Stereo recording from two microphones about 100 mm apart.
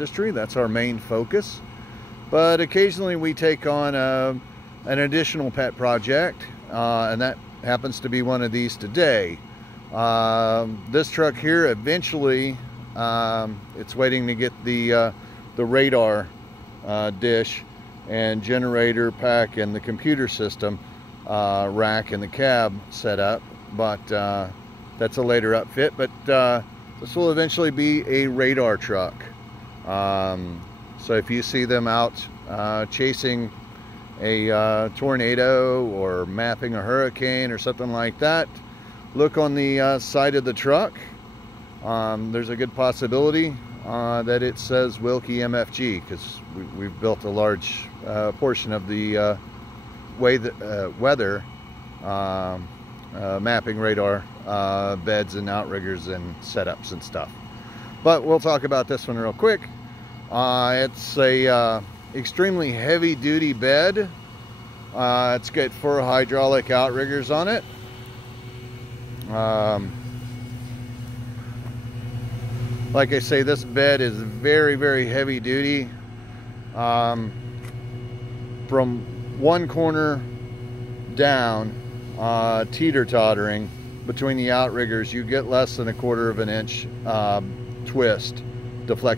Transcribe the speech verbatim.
industry. That's our main focus. But occasionally we take on a, an additional pet project, uh, and that happens to be one of these today. Uh, this truck here, eventually, um, it's waiting to get the, uh, the radar uh, dish and generator pack and the computer system uh, rack and the cab set up. But uh, that's a later upfit. But uh, this will eventually be a radar truck. Um, so if you see them out uh, chasing a uh, tornado or mapping a hurricane or something like that, look on the uh, side of the truck. Um, there's a good possibility uh, that it says Wilkie M F G, because we, we've built a large uh, portion of the uh, way the, uh, weather um, uh, mapping radar uh, beds and outriggers and setups and stuff. But we'll talk about this one real quick. Uh, it's a uh, extremely heavy duty bed. Uh, it's got four hydraulic outriggers on it. Um, like I say, this bed is very, very heavy duty. Um, from one corner down, uh, teeter-tottering between the outriggers, you get less than a quarter of an inch uh, twist deflection.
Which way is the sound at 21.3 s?
35° left (ahead or behind).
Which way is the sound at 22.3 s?
40° left (ahead or behind).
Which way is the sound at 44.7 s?
35° left (ahead or behind).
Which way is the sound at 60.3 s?
40° left (ahead or behind).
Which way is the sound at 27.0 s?
45° left (ahead or behind).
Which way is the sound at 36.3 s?
30° left (ahead or behind).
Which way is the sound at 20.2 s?
50° left (ahead or behind).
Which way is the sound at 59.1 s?
25° left (ahead or behind).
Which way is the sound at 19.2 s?
40° left (ahead or behind).